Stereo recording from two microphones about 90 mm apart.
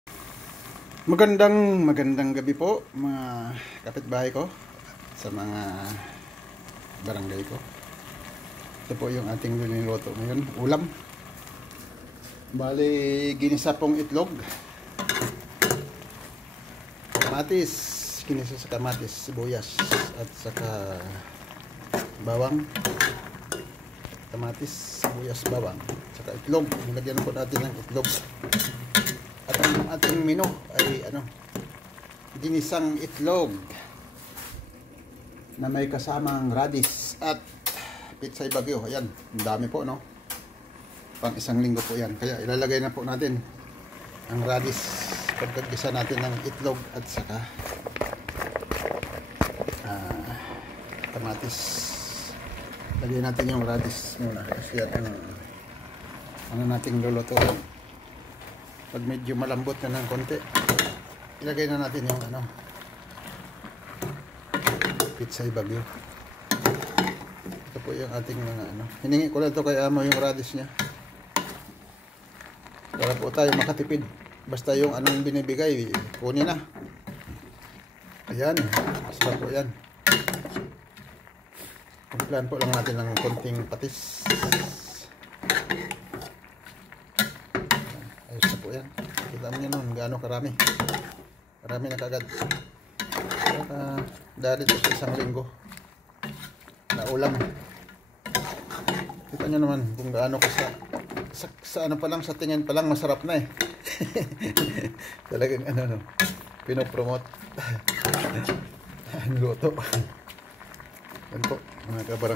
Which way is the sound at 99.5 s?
10° right (ahead or behind).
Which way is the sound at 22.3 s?
5° right (ahead or behind).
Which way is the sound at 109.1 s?
5° right (ahead or behind).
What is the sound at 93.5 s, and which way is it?
Speech, centre (ahead or behind).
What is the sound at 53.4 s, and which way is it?
Speech, centre (ahead or behind).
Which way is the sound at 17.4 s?
5° right (ahead or behind).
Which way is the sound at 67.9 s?
5° right (ahead or behind).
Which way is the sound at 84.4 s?
5° right (ahead or behind).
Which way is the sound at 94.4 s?
5° right (ahead or behind).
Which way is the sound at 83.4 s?
10° right (ahead or behind).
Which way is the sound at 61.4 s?
Centre (ahead or behind).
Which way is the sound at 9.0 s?
10° right (ahead or behind).